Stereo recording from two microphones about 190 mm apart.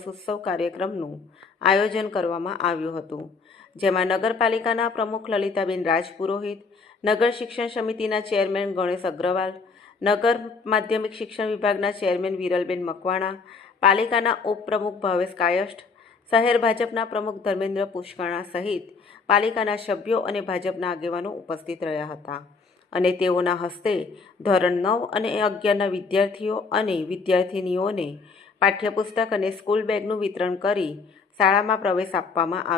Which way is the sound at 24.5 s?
Centre (ahead or behind).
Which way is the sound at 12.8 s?
30° left (ahead or behind).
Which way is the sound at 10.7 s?
Centre (ahead or behind).